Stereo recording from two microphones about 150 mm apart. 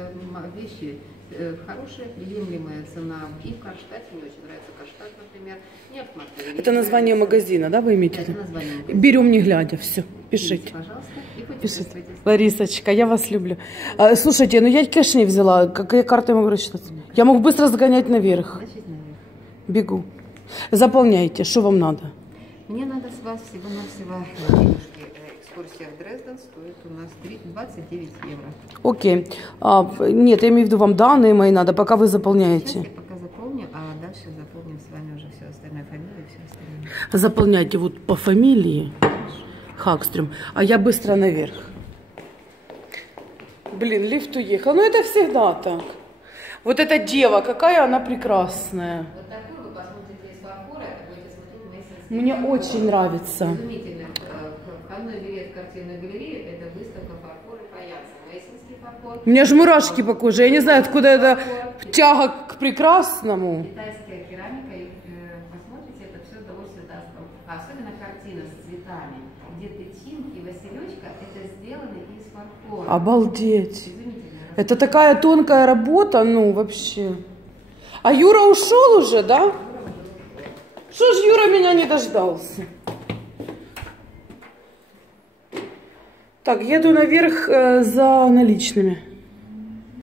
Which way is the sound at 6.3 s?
70° right (ahead or behind).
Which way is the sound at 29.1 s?
10° left (ahead or behind).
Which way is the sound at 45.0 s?
35° right (ahead or behind).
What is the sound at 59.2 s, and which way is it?
Speech, 25° right (ahead or behind).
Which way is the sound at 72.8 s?
20° right (ahead or behind).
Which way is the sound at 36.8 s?
15° right (ahead or behind).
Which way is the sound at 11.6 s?
20° right (ahead or behind).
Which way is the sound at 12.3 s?
5° right (ahead or behind).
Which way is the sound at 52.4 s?
25° right (ahead or behind).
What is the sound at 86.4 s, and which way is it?
A man's voice, 20° right (ahead or behind).